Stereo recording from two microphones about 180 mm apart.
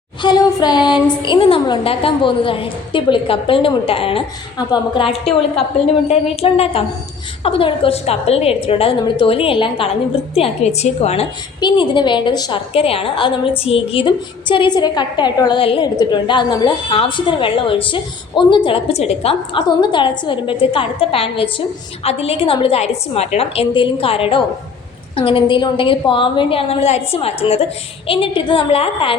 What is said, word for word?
Hello friends, ഇന്ന് നമ്മൾ ഉണ്ടാക്കാൻ പോകുന്നത് അടിപൊളി കപ്പലിൻ്റെ മുട്ടയാണ്. അപ്പോൾ നമുക്കൊരു അടിപൊളി കപ്പലിൻ്റെ മുട്ട വീട്ടിലുണ്ടാക്കാം. അപ്പോൾ നമ്മൾ കുറച്ച് കപ്പലിൻ്റെ എടുത്തിട്ടുണ്ട്. അത് നമ്മൾ തൊലിയെല്ലാം കളഞ്ഞ് വൃത്തിയാക്കി വെച്ചേക്കുവാണ്. പിന്നെ ഇതിന് വേണ്ടത് ശർക്കരയാണ്. അത് നമ്മൾ ചീകിയതും ചെറിയ ചെറിയ കട്ടായിട്ടുള്ളതെല്ലാം എടുത്തിട്ടുണ്ട്. അത് നമ്മൾ ആവശ്യത്തിന് വെള്ളം ഒഴിച്ച് ഒന്ന് തിളപ്പിച്ചെടുക്കാം. അതൊന്ന് തിളച്ച് വരുമ്പോഴത്തേക്ക് അടുത്ത പാൻ വെച്ചും അതിലേക്ക് നമ്മളിത് അരിച്ച് മാറ്റണം. എന്തെങ്കിലും കരടോ അങ്ങനെ എന്തെങ്കിലും ഉണ്ടെങ്കിൽ പോകാൻ വേണ്ടിയാണ് നമ്മളിത് അരിച്ച് മാറ്റുന്നത്. എന്നിട്ടിത് നമ്മൾ ആ പാൻ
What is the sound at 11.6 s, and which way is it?
A woman's voice, 25° left (ahead or behind).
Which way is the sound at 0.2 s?
25° left (ahead or behind).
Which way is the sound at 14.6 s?
25° left (ahead or behind).